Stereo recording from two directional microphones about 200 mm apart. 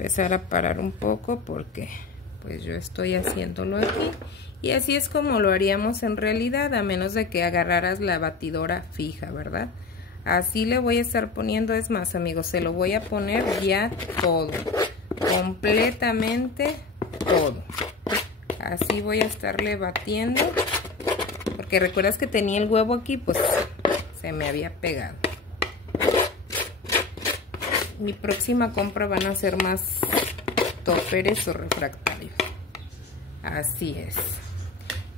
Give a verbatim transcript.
empezar a parar un poco porque pues yo estoy haciéndolo aquí. Y así es como lo haríamos en realidad, a menos de que agarraras la batidora fija, ¿verdad? Así le voy a estar poniendo, es más, amigos, se lo voy a poner ya todo, completamente todo. Así voy a estarle batiendo, porque recuerdas que tenía el huevo aquí, pues se me había pegado. Mi próxima compra van a ser más toperes o refractarios. Así es.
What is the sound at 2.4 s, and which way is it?
A woman's voice, 60° left (ahead or behind).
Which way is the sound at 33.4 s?
50° left (ahead or behind).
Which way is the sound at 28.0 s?
55° left (ahead or behind).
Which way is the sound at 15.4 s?
50° left (ahead or behind).